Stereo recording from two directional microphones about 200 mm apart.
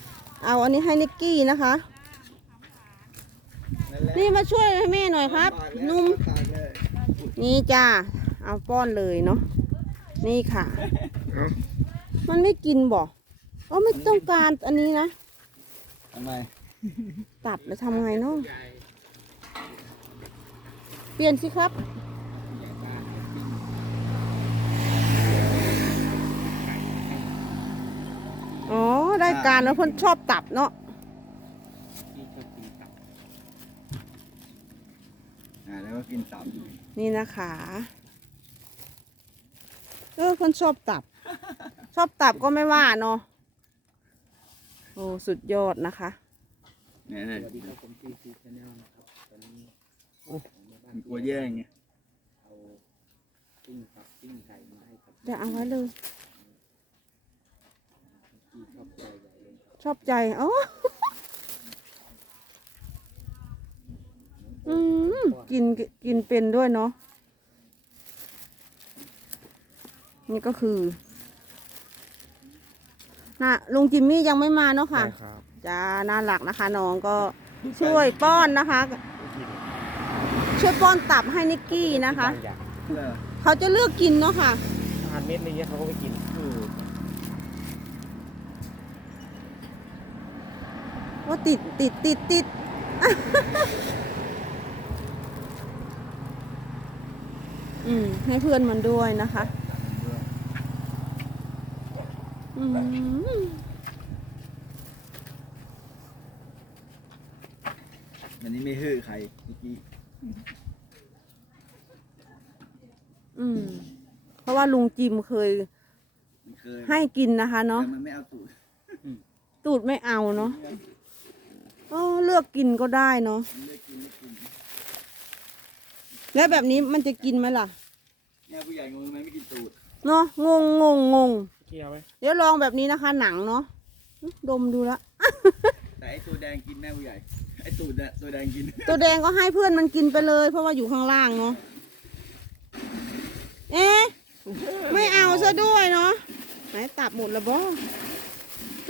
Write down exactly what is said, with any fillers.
เอาอันนี้ให้นิกกี้นะคะนี่มาช่วยให้แม่หน่อยครับนุ่มนี่จ้าเอาป้อนเลยเนาะนี่ค่ะมันไม่กินบอกอ๋อไม่ต้องการอันนี้นะทำไมตัดแล้วทำไงเนาะเปลี่ยนสิครับอ๋อได้การแล้วเพิ่นชอบตับเนาะแล้วก็กินตับนี่นะคะเออคนชอบตับชอบตับก็ไม่ว่าเนาะโอ้สุดยอดนะคะเนี่ยเนี่ยโอ้กลัวแย่งไงจะเอาไว้เลยชอบใจอ๋ออืมกินกินเป็นด้วยเนาะนี่ก็คือน่ะลุงจิมมี่ยังไม่มาเนาะค่ะจะน่ารักนะคะน้องก็ช่วยป้อนนะคะช่วยป้อนตับให้นิกกี้นะคะเขาจะเลือกกินเนาะค่ะอาหารเม็ดนี้เขาก็ไม่กินว่าติดติดติดติดอืมให้เพื่อนมันด้วยนะคะอืมอันนี้ไม่ฮือใครเมื่อกี้อืมเพราะว่าลุงจิมเคยให้กินนะคะเนาะมันไม่เอาตูดตูดไม่เอาเนาะอ๋อเลือกกินก็ได้เนาะแล้วแบบนี้มันจะกินไหมล่ะเนี่ยผู้ใหญ่งงไหมไม่กินตูดเนาะงงงงงงเดี๋ยวลองแบบนี้นะคะหนังเนาะดมดูละแต่ไอตัวแดงกินแม่ผู้ใหญ่ไอตูดเนี่ยตัวแดงกินตัวแดงก็ให้เพื่อนมันกินไปเลยเพราะว่าอยู่ข้างล่างเนาะเอ๊ะไม่เอาซะด้วยเนาะไหนตับหมดแล้วบ่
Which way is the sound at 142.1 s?
55° left (ahead or behind).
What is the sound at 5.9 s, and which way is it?
Speech, 35° right (ahead or behind).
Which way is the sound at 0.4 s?
20° right (ahead or behind).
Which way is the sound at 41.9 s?
15° right (ahead or behind).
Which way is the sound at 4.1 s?
35° right (ahead or behind).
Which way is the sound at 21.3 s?
25° right (ahead or behind).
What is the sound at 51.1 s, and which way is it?
Speech, centre (ahead or behind).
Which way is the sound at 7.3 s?
25° right (ahead or behind).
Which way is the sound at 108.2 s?
60° left (ahead or behind).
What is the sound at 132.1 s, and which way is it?
Speech, 20° right (ahead or behind).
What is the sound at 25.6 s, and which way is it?
Vehicle, 55° right (ahead or behind).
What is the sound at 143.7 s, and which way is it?
Speech, 30° right (ahead or behind).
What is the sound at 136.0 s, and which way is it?
Speech, 55° left (ahead or behind).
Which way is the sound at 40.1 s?
30° right (ahead or behind).